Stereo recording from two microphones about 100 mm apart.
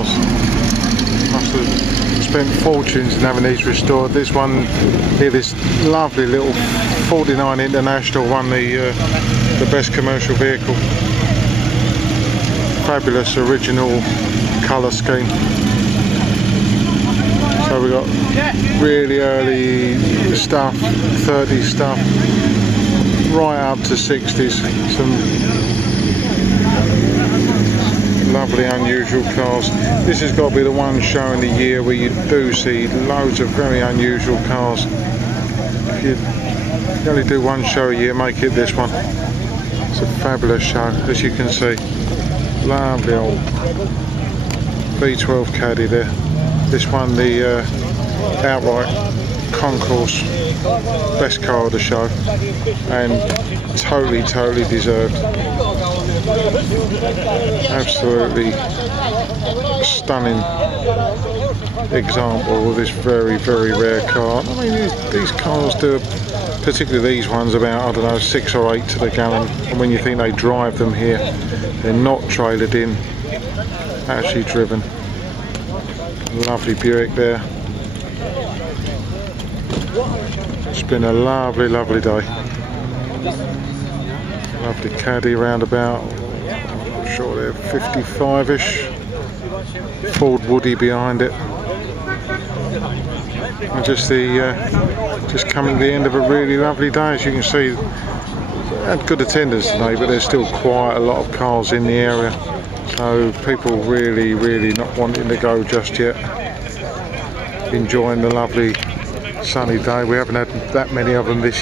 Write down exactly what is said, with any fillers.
Must have spent fortunes in having these restored. This one here, this lovely little forty-nine International, won the uh, the best commercial vehicle. Fabulous original colour scheme. So we got really early stuff, thirties stuff, right up to sixties. Some lovely unusual cars. This has got to be the one show in the year where you do see loads of very unusual cars. If you only do one show a year, make it this one. It's a fabulous show, as you can see. Lovely old V twelve Caddy there. This one, the uh, outright concourse best car of the show, and totally totally deserved. Absolutely stunning example of this very very rare car. I mean, these, these cars do, particularly these ones, about, I don't know, six or eight to the gallon, and when you think they drive them here, they're not trailered in, actually driven. Lovely Buick there. It's been a lovely lovely day. Lovely Caddy roundabout. I'm sure they're fifty-five-ish. Ford Woody behind it. And just the uh, just coming to the end of a really lovely day. As you can see, had good attendance today, but there's still quite a lot of cars in the area, so people really really not wanting to go just yet, enjoying the lovely sunny day. We haven't had that many of them this year.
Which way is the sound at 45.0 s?
5° left (ahead or behind).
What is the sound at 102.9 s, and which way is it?
Speech, 5° left (ahead or behind).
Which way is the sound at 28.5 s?
10° left (ahead or behind).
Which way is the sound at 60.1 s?
5° left (ahead or behind).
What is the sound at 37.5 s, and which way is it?
Speech, 5° left (ahead or behind).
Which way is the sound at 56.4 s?
70° left (ahead or behind).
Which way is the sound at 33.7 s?
15° left (ahead or behind).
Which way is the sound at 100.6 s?
5° left (ahead or behind).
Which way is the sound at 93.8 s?
15° left (ahead or behind).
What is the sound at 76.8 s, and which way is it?
Speech, 10° left (ahead or behind).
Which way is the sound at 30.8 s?
5° right (ahead or behind).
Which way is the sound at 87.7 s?
30° left (ahead or behind).